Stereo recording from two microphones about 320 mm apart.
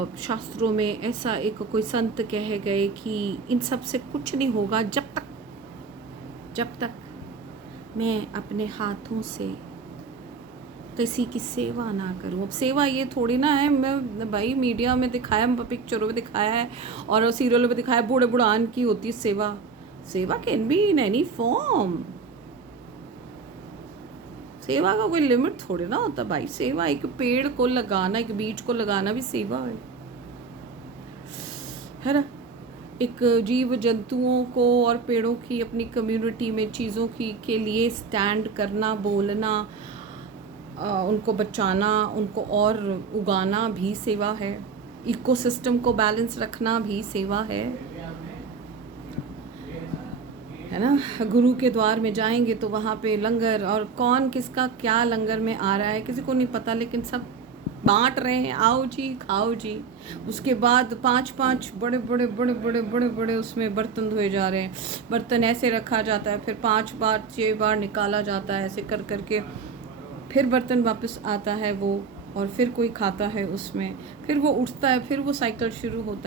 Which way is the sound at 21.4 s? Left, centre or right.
Right.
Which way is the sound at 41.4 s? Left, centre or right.
Centre.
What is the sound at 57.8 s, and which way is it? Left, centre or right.
Speech, centre.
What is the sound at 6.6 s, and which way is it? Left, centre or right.
A woman's voice, centre.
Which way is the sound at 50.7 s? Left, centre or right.
Centre.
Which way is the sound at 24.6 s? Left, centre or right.
Centre.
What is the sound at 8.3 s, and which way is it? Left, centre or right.
A woman's voice, centre.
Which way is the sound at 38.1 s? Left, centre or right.
Centre.